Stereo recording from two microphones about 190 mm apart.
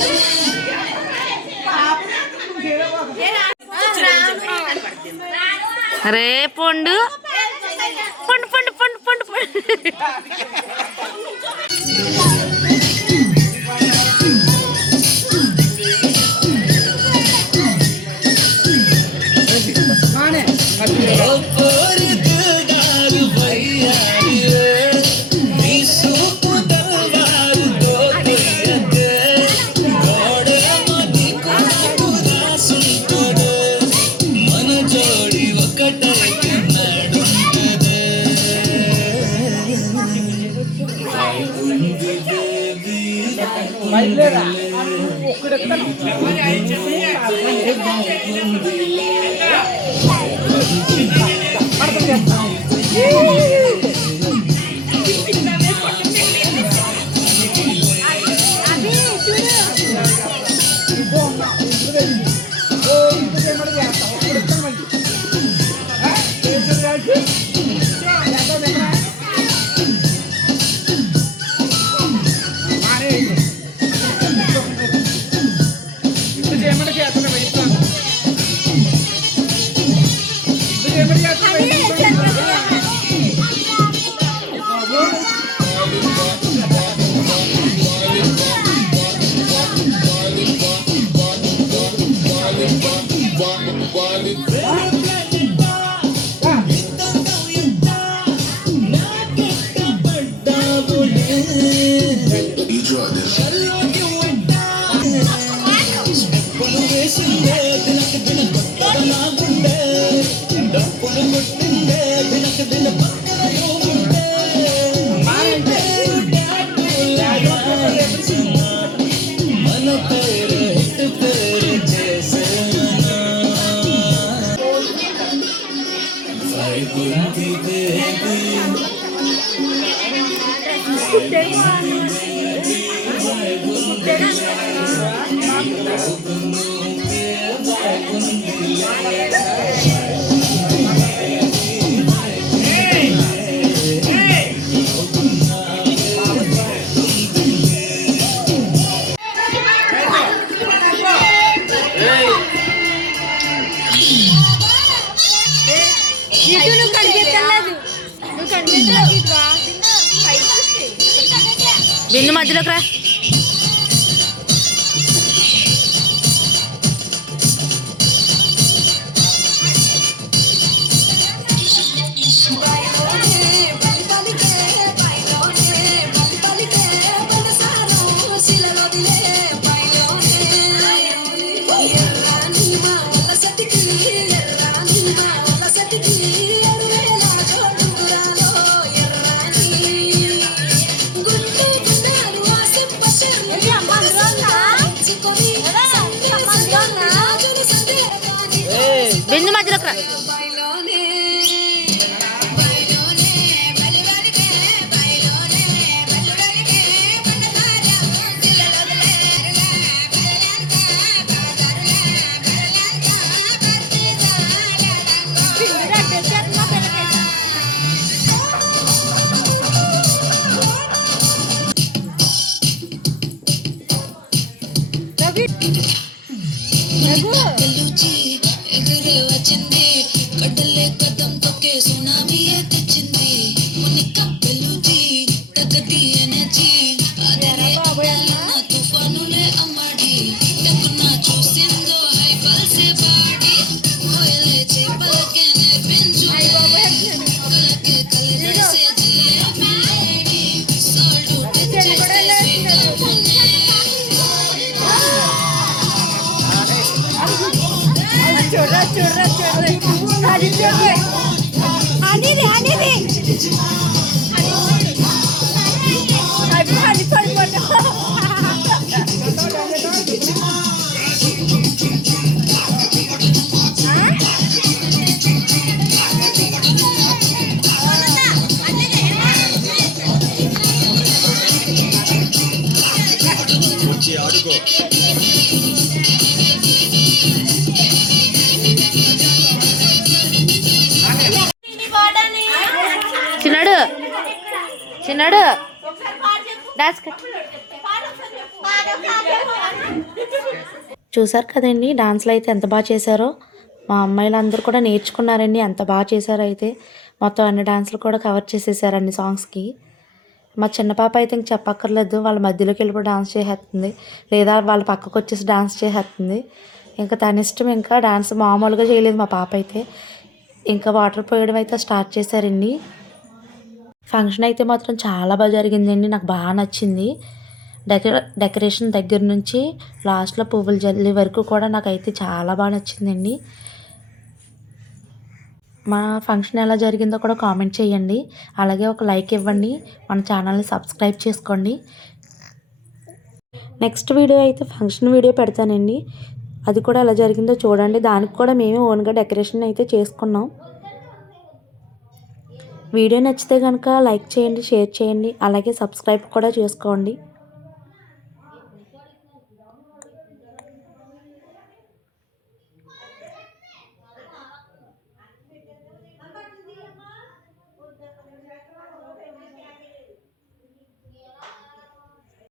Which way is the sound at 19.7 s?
40° right (ahead or behind).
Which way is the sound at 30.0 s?
45° right (ahead or behind).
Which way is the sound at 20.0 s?
60° right (ahead or behind).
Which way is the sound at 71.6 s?
55° right (ahead or behind).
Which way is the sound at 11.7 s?
55° right (ahead or behind).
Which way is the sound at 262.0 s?
25° right (ahead or behind).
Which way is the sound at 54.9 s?
55° right (ahead or behind).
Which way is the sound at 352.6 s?
20° left (ahead or behind).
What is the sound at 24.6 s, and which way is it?
Music, 50° right (ahead or behind).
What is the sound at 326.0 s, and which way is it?
A woman's voice, 25° left (ahead or behind).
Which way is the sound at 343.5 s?
25° left (ahead or behind).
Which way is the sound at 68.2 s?
60° right (ahead or behind).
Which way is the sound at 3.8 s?
50° right (ahead or behind).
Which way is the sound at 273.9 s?
45° right (ahead or behind).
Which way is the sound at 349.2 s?
20° left (ahead or behind).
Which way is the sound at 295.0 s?
5° right (ahead or behind).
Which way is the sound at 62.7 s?
60° right (ahead or behind).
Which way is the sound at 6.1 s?
Centre (ahead or behind).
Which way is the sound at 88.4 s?
60° right (ahead or behind).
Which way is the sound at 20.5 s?
50° right (ahead or behind).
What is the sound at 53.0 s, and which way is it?
Music, 20° right (ahead or behind).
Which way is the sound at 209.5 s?
45° right (ahead or behind).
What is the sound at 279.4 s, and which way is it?
Music, 55° right (ahead or behind).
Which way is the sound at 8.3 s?
Centre (ahead or behind).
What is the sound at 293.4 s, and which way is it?
Music, 5° right (ahead or behind).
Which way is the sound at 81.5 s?
50° right (ahead or behind).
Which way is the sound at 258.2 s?
50° right (ahead or behind).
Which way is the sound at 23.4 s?
50° right (ahead or behind).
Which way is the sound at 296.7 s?
5° right (ahead or behind).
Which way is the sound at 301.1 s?
35° left (ahead or behind).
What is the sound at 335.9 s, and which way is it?
A woman's voice, 20° left (ahead or behind).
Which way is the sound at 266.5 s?
50° right (ahead or behind).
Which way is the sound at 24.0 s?
25° right (ahead or behind).